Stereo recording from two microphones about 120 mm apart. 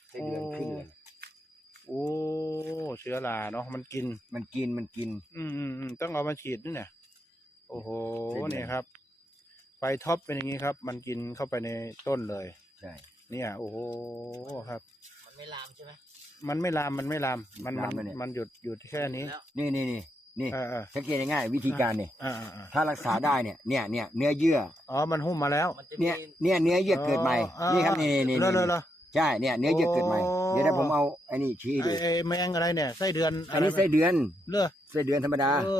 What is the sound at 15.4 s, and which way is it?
Speech, 35° right (ahead or behind).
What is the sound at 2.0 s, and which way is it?
Mantra, 25° left (ahead or behind).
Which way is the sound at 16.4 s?
25° left (ahead or behind).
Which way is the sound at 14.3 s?
25° left (ahead or behind).